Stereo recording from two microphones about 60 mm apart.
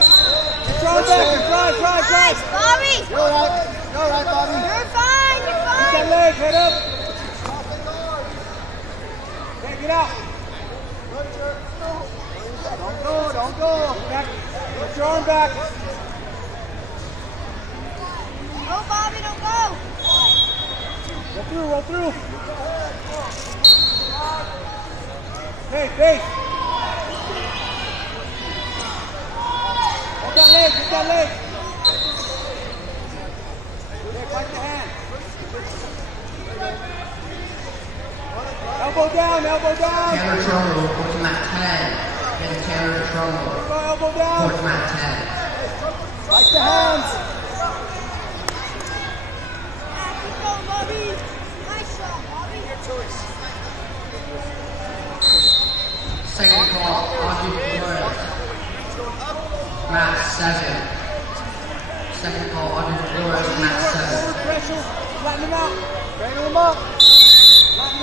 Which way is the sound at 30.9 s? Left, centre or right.
Right.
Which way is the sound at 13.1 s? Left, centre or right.
Right.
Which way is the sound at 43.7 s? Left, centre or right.
Right.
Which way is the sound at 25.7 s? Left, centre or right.
Right.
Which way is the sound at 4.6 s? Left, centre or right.
Right.